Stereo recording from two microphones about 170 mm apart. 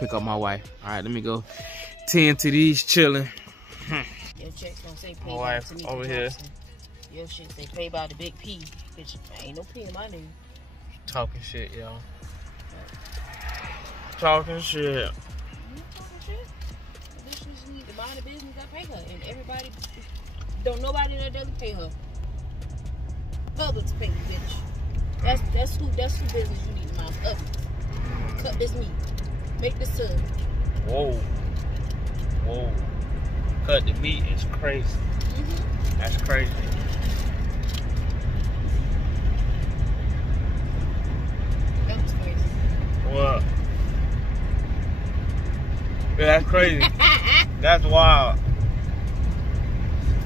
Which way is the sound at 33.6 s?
5° right (ahead or behind).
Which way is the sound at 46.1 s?
Centre (ahead or behind).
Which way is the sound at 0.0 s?
20° right (ahead or behind).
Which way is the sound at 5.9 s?
10° right (ahead or behind).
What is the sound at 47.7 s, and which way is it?
Speech, 10° right (ahead or behind).